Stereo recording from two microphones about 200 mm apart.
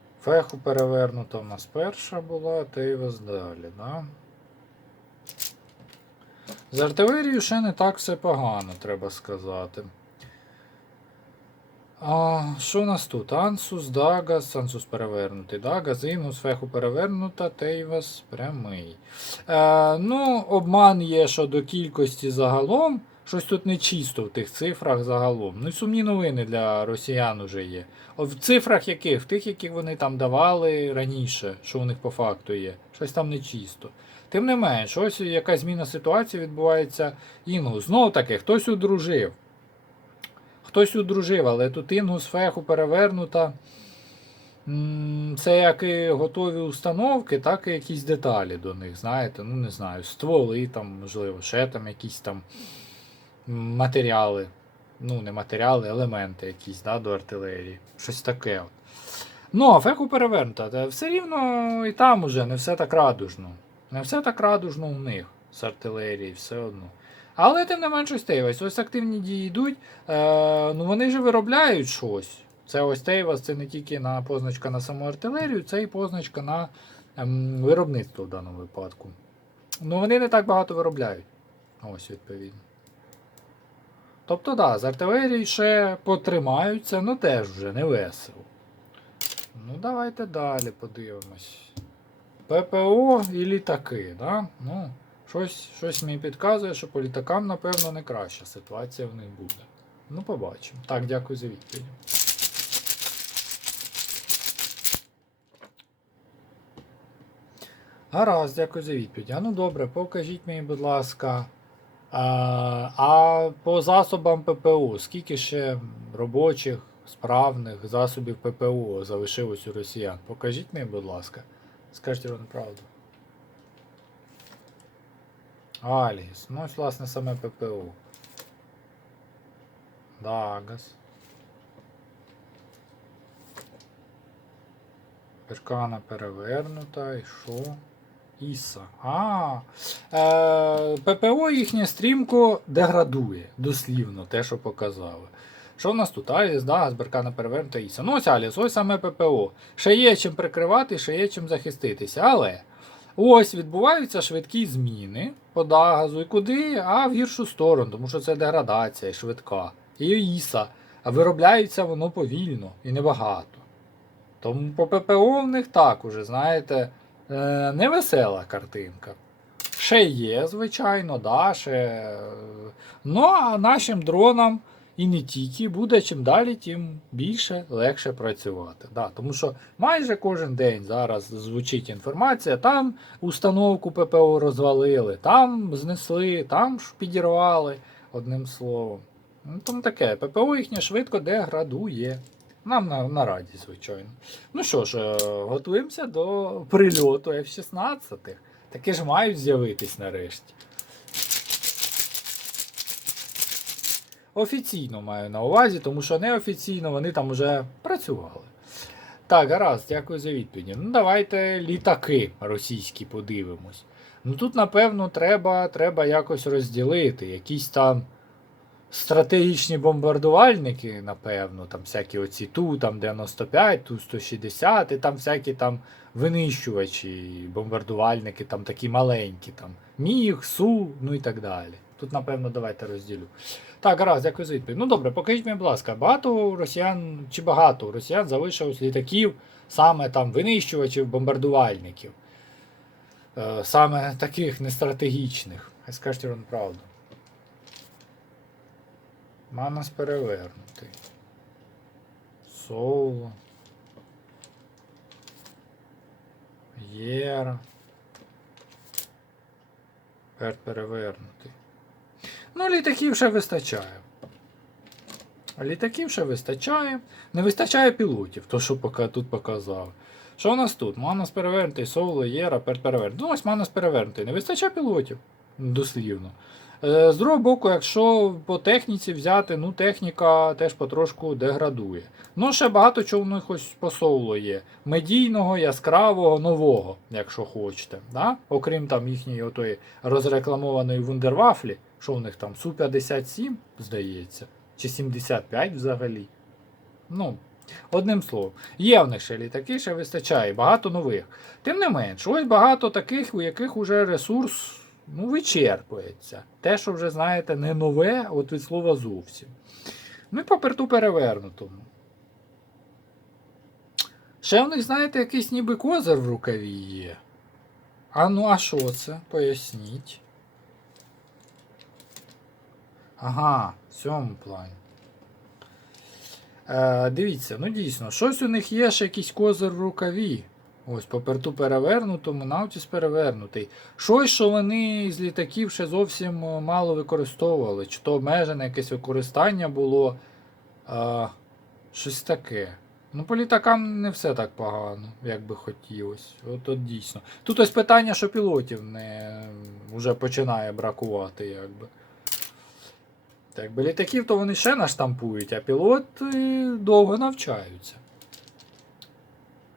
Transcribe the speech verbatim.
Феху перевернута у нас перша була, Тейвас далі, да? З артилерією ще не так все погано, треба сказати. А що у нас тут? Ансус, Дагас, Ансус перевернутий, Дагас, Інгус, Феху перевернута, Тейвас прямий. Е, ну, обман є щодо кількості загалом. Щось тут не чисто в тих цифрах загалом. Ну і сумні новини для росіян уже є. В цифрах яких? В тих, яких вони там давали раніше, що у них по факту є. Щось там не чисто. Тим не менш, ось якась зміна ситуації відбувається Інгус. Знову таки, хтось одружив. Хтось одружив, але тут Інгус, Феху перевернута. Це як і готові установки, так і якісь деталі до них, знаєте, ну не знаю, стволи там, можливо, ще там якісь там матеріали, ну не матеріали, елементи якісь, да, до артилерії, щось таке от. Ну, а Феху перевернута, все рівно і там уже не все так радужно, не все так радужно у них з артилерії, все одно. Але тим не менше Тейвас, ось активні дії йдуть, е, ну вони ж виробляють щось. Це ось Тейвас, це не тільки на позначка на саму артилерію, це і позначка на ем, виробництво в даному випадку. Ну вони не так багато виробляють. Ось відповідно. Тобто, да, з артилерії ще потримаються, ну теж вже не весело. Ну давайте далі подивимось. ППО і літаки, да? Ну, щось, щось мені підказує, що по літакам, напевно, не краща ситуація в них буде. Ну, побачимо. Так, дякую за відповідь. Гаразд, дякую за відповідь. А ну добре, покажіть мені, будь ласка, а, а по засобам ППО, скільки ще робочих, справних засобів ППО залишилось у росіян? Покажіть мені, будь ласка. Скажіть вам правду. Альгіс, ну ось, власне, саме ППО. Дагас. Перкана перевернута, і що? Іса. А, е, ППО їхнє стрімко деградує, дослівно, те, що показали. Що в нас тут? Аліс, Дагас, Беркана перевернута, Іса. Ну ось Аліс, ось саме ППО. Ще є чим прикривати, ще є чим захиститися. Але ось відбуваються швидкі зміни по Дагазу. І куди? А в гіршу сторону, тому що це деградація швидка. І Іса. А виробляється воно повільно і небагато. Тому по ППО в них так уже, знаєте, невесела картинка. Ще є, звичайно, да, ще. Ну, а нашим дронам і не тільки буде чим далі, тим більше, легше працювати. Да, тому що майже кожен день зараз звучить інформація, там установку ППО розвалили, там знесли, там підірвали, одним словом. Ну, тому таке, ППО їхнє швидко деградує. Нам на, на радість. звичайно. Ну що ж, готуємося до прильоту еф шістнадцять. Такі ж мають з'явитись нарешті. Офіційно маю на увазі, тому що неофіційно вони там вже працювали. Так, гаразд, дякую за відповіді. Ну, давайте літаки російські подивимось. Ну, тут, напевно, треба, треба якось розділити. Якісь там стратегічні бомбардувальники, напевно, там всякі оці Ту дев'яносто п'ять, Ту сто шістдесят, і там всякі там винищувачі, бомбардувальники, там такі маленькі, там Міг, Су, ну і так далі. Тут, напевно, давайте розділю. Так, раз, дякую за відповідь. Ну добре, покажіть мені, будь ласка, багато у росіян, чи багато у росіян залишилось літаків, саме там винищувачів, бомбардувальників. Е, саме таких нестратегічних. Хай скажете вам правду. Манас перевернутий. Соло. Єра. Перт перевернутий. Ну, літаків ще вистачає. Літаків ще вистачає. Не вистачає пілотів, то що поки тут показав. Що у нас тут? Манас перевернутий, Соло, Єра, Перт перевернутий. Ну, ось Манас перевернутий. Не вистачає пілотів. Дослівно. З другого боку, якщо по техніці взяти, ну техніка теж потрошку деградує. Ну, ще багато чого в них ось по Соло є. Медійного, яскравого, нового, якщо хочете. Да? Окрім там їхньої отої розрекламованої вундервафлі, що в них там, Су п'ятдесят сім, здається, чи сімдесят п'ять взагалі. Ну, одним словом, є в них ще літаки, ще вистачає, багато нових. Тим не менш, ось багато таких, у яких уже ресурс, ну, вичерпується. Те, що вже, знаєте, не нове, от від слова зовсім. Ну і по Перту перевернутому. Ще в них, знаєте, якийсь ніби козир в рукаві є. А ну, а що це? Поясніть. Ага, в цьому плані. Е, дивіться, ну дійсно, щось у них є, ще якийсь козир в рукаві. Ось, по Перту перевернутому, Наутіс перевернутий. Щось, що вони з літаків ще зовсім мало використовували. Чи то обмежене якесь використання було. А, щось таке. Ну, по літакам не все так погано, як би хотілося. От, от дійсно. Тут ось питання, що пілотів не вже починає бракувати, якби. Так би літаків, то вони ще наштампують, а пілоти довго навчаються.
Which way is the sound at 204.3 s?
15° left (ahead or behind).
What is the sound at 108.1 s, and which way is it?
Speech, 15° left (ahead or behind).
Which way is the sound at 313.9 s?
20° left (ahead or behind).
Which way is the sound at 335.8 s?
20° left (ahead or behind).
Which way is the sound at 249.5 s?
15° left (ahead or behind).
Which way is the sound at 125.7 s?
15° left (ahead or behind).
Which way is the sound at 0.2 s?
15° left (ahead or behind).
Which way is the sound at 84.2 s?
20° left (ahead or behind).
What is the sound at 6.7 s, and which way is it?
Speech, 25° left (ahead or behind).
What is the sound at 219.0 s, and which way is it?
Speech, 20° left (ahead or behind).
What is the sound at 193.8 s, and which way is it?
Speech, 25° left (ahead or behind).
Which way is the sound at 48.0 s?
20° left (ahead or behind).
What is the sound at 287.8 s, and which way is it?
Speech, 20° left (ahead or behind).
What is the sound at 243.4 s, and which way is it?
Speech, 20° left (ahead or behind).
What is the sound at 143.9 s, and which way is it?
Speech, 20° left (ahead or behind).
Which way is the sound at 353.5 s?
20° left (ahead or behind).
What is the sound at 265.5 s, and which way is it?
Speech, 15° left (ahead or behind).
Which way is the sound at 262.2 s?
20° left (ahead or behind).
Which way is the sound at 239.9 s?
25° left (ahead or behind).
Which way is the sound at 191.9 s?
20° left (ahead or behind).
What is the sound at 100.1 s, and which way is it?
Speech, 20° left (ahead or behind).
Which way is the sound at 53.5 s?
20° left (ahead or behind).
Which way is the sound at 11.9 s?
25° left (ahead or behind).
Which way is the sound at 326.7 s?
15° left (ahead or behind).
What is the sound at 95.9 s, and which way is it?
Speech, 20° left (ahead or behind).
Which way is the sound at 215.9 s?
20° left (ahead or behind).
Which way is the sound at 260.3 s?
10° left (ahead or behind).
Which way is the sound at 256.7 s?
10° left (ahead or behind).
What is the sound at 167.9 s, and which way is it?
Speech, 20° left (ahead or behind).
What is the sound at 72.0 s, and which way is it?
Speech, 20° left (ahead or behind).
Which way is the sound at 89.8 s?
15° left (ahead or behind).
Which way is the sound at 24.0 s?
25° left (ahead or behind).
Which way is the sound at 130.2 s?
10° left (ahead or behind).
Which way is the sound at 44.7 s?
25° left (ahead or behind).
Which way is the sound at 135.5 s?
10° left (ahead or behind).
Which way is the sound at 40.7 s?
25° left (ahead or behind).